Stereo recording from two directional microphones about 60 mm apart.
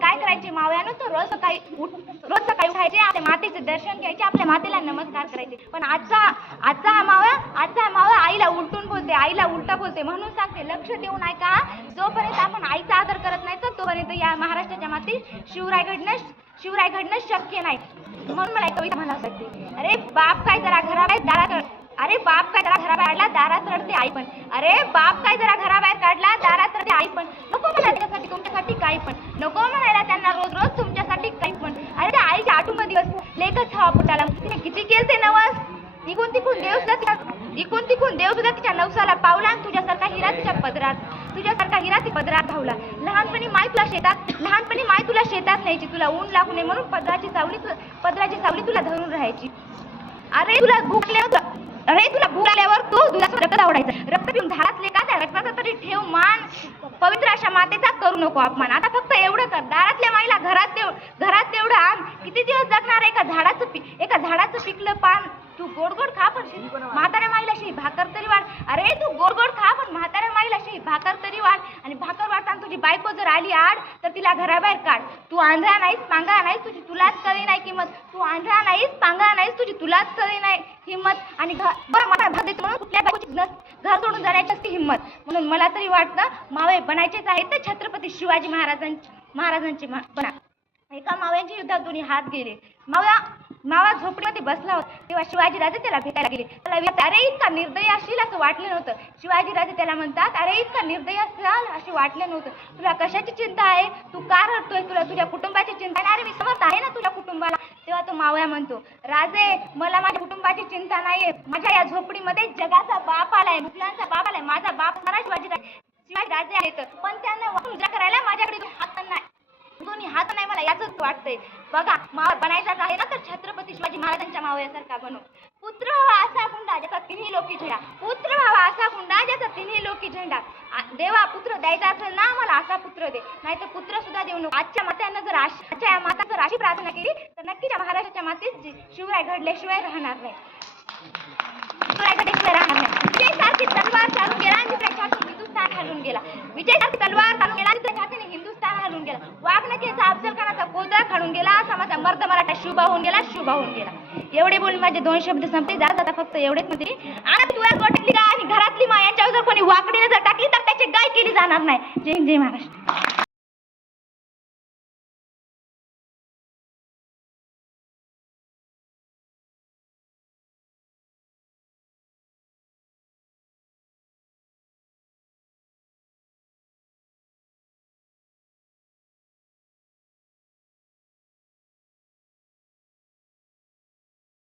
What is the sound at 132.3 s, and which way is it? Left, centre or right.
A woman's voice, right.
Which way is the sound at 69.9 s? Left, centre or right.
Centre.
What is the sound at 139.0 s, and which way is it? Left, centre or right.
A woman's voice, right.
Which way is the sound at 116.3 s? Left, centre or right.
Centre.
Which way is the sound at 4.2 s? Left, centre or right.
Right.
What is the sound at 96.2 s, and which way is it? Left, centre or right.
A woman's voice, centre.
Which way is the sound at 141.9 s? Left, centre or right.
Right.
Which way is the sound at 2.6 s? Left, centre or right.
Centre.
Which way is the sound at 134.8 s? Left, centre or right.
Centre.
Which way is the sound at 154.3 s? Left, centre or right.
Centre.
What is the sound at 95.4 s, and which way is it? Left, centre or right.
A woman's voice, right.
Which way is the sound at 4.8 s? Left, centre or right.
Right.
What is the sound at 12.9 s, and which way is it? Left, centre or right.
A woman's voice, centre.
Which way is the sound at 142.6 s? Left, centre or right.
Right.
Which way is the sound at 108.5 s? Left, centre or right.
Centre.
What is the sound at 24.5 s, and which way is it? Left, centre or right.
A woman's voice, centre.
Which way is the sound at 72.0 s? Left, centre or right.
Centre.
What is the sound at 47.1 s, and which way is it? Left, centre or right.
A woman's voice, centre.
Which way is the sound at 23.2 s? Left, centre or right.
Centre.